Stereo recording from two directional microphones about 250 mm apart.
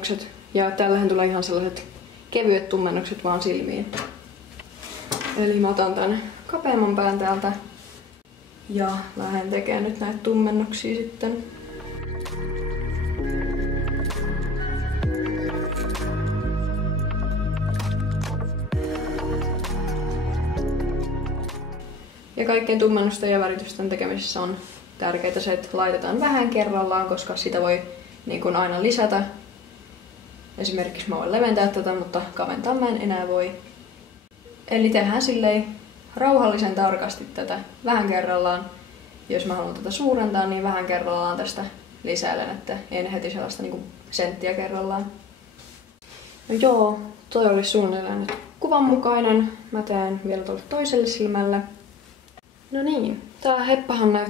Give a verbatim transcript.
Ja täällähän tulee ihan sellaiset kevyet tummennukset vaan silmiin. Eli mä otan tän kapeamman pään täältä ja lähden tekemään nyt näitä tummennuksia sitten. Ja kaikkien tummennusten ja väritysten tekemisessä on tärkeää se, että laitetaan vähän kerrallaan, koska sitä voi niin kuin aina lisätä. Esimerkiksi mä voin leventää tätä, mutta kaventaa mä en enää voi. Eli tehdään silleen rauhallisen tarkasti tätä vähän kerrallaan. Jos mä haluan tätä suurentaa, niin vähän kerrallaan tästä lisäilen, että en heti sellaista niin kuin senttiä kerrallaan. No joo, toi oli suunnilleen nyt kuvan mukainen. Mä teen vielä tuolle toiselle silmälle. No niin, tää heppahan näyttää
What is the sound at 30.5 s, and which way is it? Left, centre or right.
Speech, centre.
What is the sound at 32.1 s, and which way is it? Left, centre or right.
Speech, centre.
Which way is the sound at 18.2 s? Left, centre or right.
Centre.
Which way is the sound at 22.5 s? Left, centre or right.
Centre.